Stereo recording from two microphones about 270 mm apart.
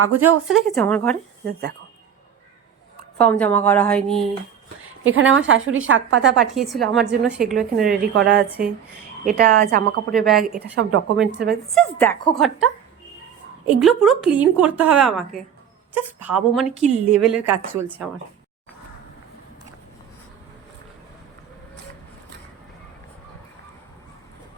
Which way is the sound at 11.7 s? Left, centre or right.
Centre.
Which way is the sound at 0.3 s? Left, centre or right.
Centre.